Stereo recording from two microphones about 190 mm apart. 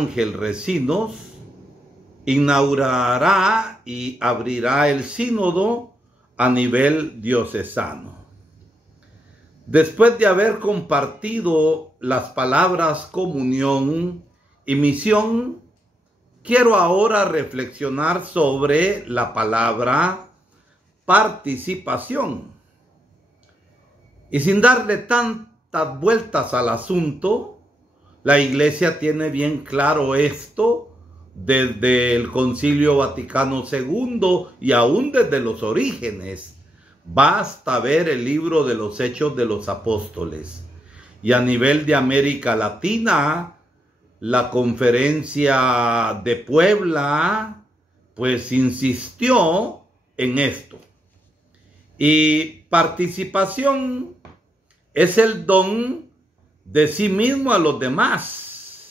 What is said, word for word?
Ángel Recinos inaugurará y abrirá el sínodo a nivel diocesano. Después de haber compartido las palabras comunión y misión, quiero ahora reflexionar sobre la palabra participación. Y sin darle tantas vueltas al asunto, la Iglesia tiene bien claro esto desde el Concilio Vaticano segundo y aún desde los orígenes. Basta ver el libro de los Hechos de los Apóstoles. Y a nivel de América Latina, la Conferencia de Puebla, pues insistió en esto. Y participación es el don de sí mismo a los demás.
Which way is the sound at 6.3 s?
5° right (ahead or behind).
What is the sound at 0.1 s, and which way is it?
Mantra, 5° right (ahead or behind).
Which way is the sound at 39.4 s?
5° right (ahead or behind).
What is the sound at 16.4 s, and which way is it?
A man's voice, 5° right (ahead or behind).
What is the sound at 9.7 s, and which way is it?
A man's voice, 5° right (ahead or behind).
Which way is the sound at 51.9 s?
5° right (ahead or behind).